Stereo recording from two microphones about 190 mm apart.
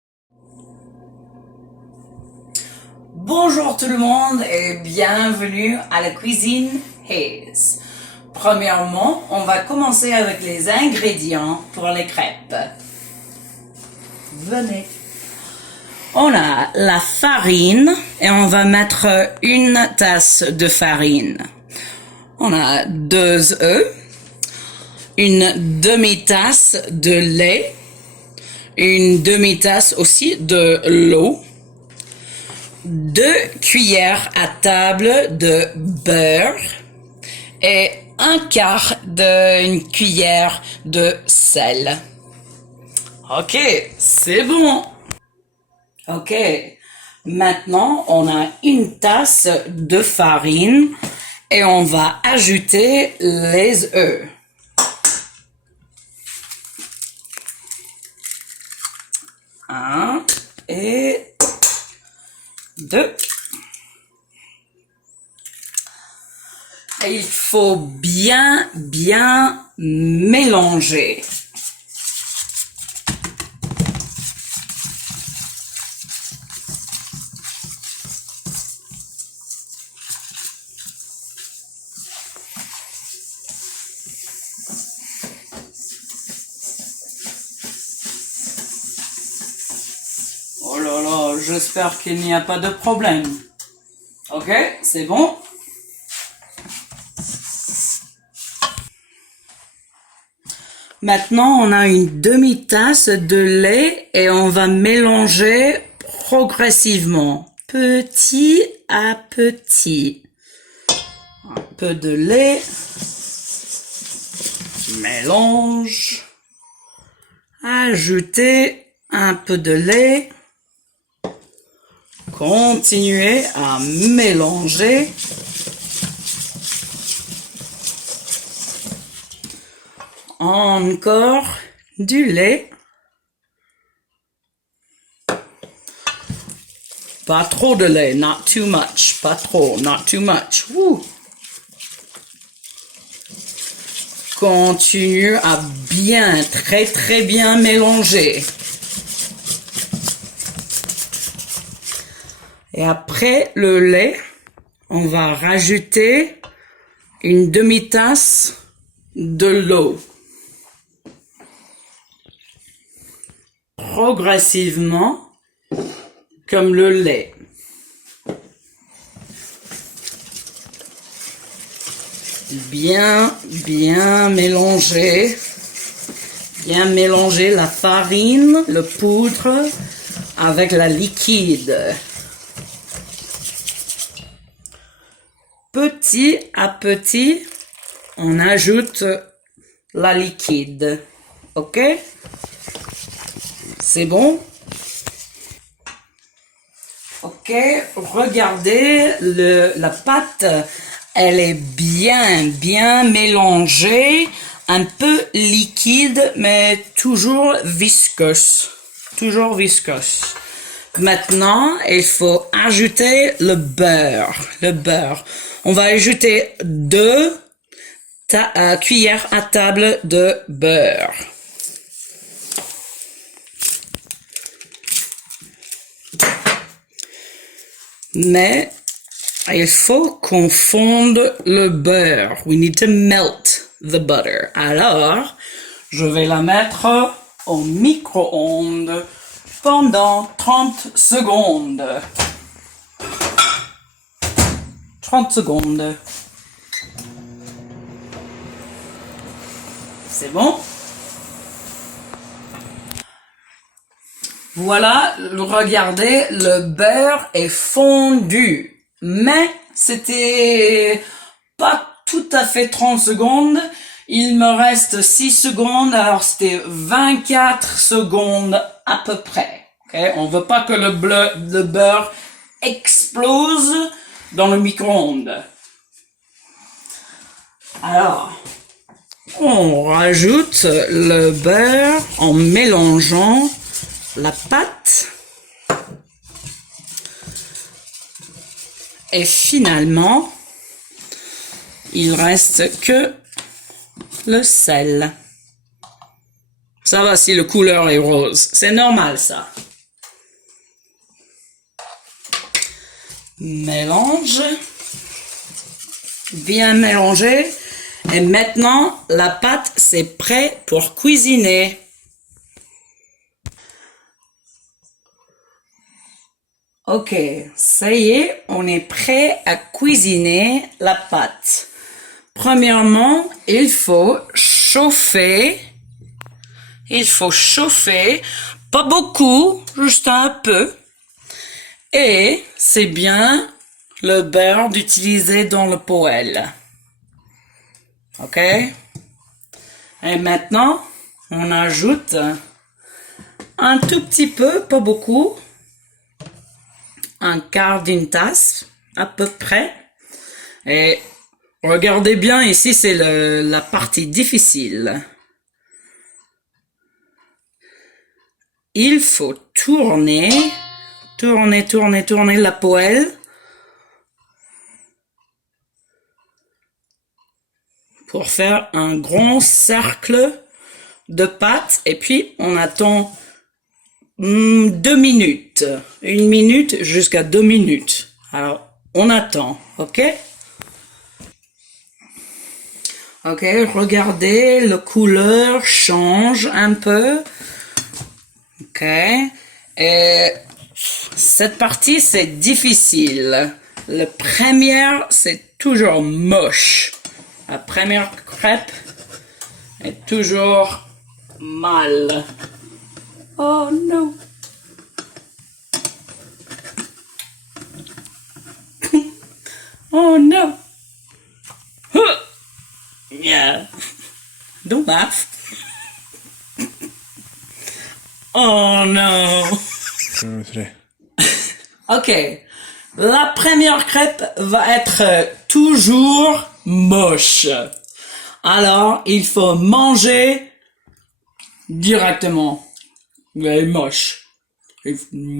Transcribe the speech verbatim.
Bonjour tout le monde et bienvenue à la cuisine Hayes. Premièrement, on va commencer avec les ingrédients pour les crêpes. Venez. On a la farine et on va mettre une tasse de farine. On a deux œufs, une demi-tasse de lait, une demi-tasse aussi de l'eau, deux cuillères à table de beurre et un quart d'une cuillère de sel. Ok, c'est bon. Ok, maintenant on a une tasse de farine et on va ajouter les œufs. Un et deux. Et il faut bien, bien mélanger. Oh là là, j'espère qu'il n'y a pas de problème. Ok, c'est bon. Maintenant, on a une demi-tasse de lait et on va mélanger progressivement, petit à petit. Un peu de lait, mélange, ajouter un peu de lait, continuer à mélanger. Encore du lait. Pas trop de lait, not too much. Pas trop, not too much. Woo. Continue à bien, très très bien mélanger. Et après le lait, on va rajouter une demi-tasse de l'eau. Progressivement, comme le lait. Bien, bien mélanger. Bien mélanger la farine, le poudre, avec la liquide. Petit à petit, on ajoute la liquide. Ok? C'est bon? Ok, regardez, le, la pâte, elle est bien, bien mélangée, un peu liquide, mais toujours visqueuse. Toujours visqueuse. Maintenant, il faut ajouter le beurre. Le beurre. On va ajouter deux Ta euh, cuillère à table de beurre. Mais il faut qu'on fonde le beurre. We need to melt the butter. Alors, je vais la mettre au micro-ondes pendant trente secondes. trente secondes. C'est bon? Voilà, regardez, le beurre est fondu. Mais c'était pas tout à fait trente secondes. Il me reste six secondes, alors c'était vingt-quatre secondes à peu près. Okay? On veut pas que le, bleu, le beurre explose dans le micro-ondes. Alors, on rajoute le beurre en mélangeant la pâte. Et finalement, il reste que le sel. Ça va si le couleur est rose. C'est normal ça. Mélange. Bien mélangé. Et maintenant, la pâte, c'est prêt pour cuisiner. Ok, ça y est, on est prêt à cuisiner la pâte. Premièrement, il faut chauffer. Il faut chauffer, pas beaucoup, juste un peu. Et c'est bien le beurre d'utiliser dans le poêle. Ok? Et maintenant, on ajoute un tout petit peu, pas beaucoup. Un quart d'une tasse, à peu près. Et regardez bien, ici, c'est le, la partie difficile. Il faut tourner, tourner, tourner, tourner la poêle pour faire un grand cercle de pâte. Et puis, on attend mm, deux minutes. Une minute jusqu'à deux minutes. Alors, on attend, ok? Ok, regardez, la couleur change un peu. Ok, et cette partie, c'est difficile. La première, c'est toujours moche. La première crêpe est toujours mal. Oh non. Oh non. Yeah. Don't laugh. Oh non. Ok. La première crêpe va être toujours moche. Alors, il faut manger directement. Elle est moche.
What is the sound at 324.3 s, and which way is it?
Speech, 70° right (ahead or behind).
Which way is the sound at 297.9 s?
70° right (ahead or behind).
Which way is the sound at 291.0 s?
60° right (ahead or behind).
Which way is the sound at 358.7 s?
75° right (ahead or behind).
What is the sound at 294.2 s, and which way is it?
Speech, 70° right (ahead or behind).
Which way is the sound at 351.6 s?
75° right (ahead or behind).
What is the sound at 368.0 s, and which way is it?
Speech, 70° right (ahead or behind).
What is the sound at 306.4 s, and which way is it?
Speech, 60° right (ahead or behind).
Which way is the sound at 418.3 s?
70° right (ahead or behind).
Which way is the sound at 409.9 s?
70° right (ahead or behind).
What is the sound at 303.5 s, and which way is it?
Speech, 70° right (ahead or behind).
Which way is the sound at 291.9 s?
65° right (ahead or behind).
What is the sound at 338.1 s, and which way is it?
Speech, 65° right (ahead or behind).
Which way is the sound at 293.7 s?
70° right (ahead or behind).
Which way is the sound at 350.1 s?
65° right (ahead or behind).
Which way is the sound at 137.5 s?
55° right (ahead or behind).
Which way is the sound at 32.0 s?
60° right (ahead or behind).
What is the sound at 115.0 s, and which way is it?
Speech, 55° right (ahead or behind).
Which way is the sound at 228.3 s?
60° right (ahead or behind).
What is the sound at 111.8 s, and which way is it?
Speech, 50° right (ahead or behind).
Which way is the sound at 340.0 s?
70° right (ahead or behind).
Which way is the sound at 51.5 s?
55° right (ahead or behind).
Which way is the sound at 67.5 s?
60° right (ahead or behind).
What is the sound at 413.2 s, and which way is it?
Speech, 75° right (ahead or behind).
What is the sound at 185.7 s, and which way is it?
Speech, 50° right (ahead or behind).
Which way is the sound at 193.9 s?
60° right (ahead or behind).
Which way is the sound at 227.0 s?
55° right (ahead or behind).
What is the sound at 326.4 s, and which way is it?
Speech, 40° right (ahead or behind).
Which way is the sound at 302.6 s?
80° right.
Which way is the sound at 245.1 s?
25° left (ahead or behind).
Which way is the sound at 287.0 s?
60° right (ahead or behind).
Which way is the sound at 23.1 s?
65° right (ahead or behind).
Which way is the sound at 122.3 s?
45° right (ahead or behind).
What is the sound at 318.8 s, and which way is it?
Speech, 55° right (ahead or behind).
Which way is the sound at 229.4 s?
55° right (ahead or behind).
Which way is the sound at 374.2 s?
70° right (ahead or behind).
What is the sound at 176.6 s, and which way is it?
Speech, 50° right (ahead or behind).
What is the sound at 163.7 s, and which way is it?
Speech, 40° right (ahead or behind).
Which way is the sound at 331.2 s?
60° right (ahead or behind).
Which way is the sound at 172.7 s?
55° right (ahead or behind).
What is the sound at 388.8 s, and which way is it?
Speech, 60° right (ahead or behind).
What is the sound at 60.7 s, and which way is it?
Throat clearing, 55° right (ahead or behind).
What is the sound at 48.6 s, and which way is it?
Speech, 55° right (ahead or behind).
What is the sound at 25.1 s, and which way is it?
Speech, 55° right (ahead or behind).